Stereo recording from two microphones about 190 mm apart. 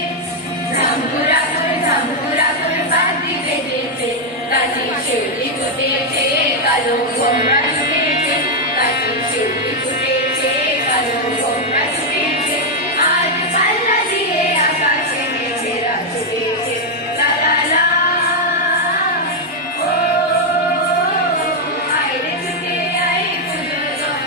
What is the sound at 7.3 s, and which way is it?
Music, 45° left (ahead or behind).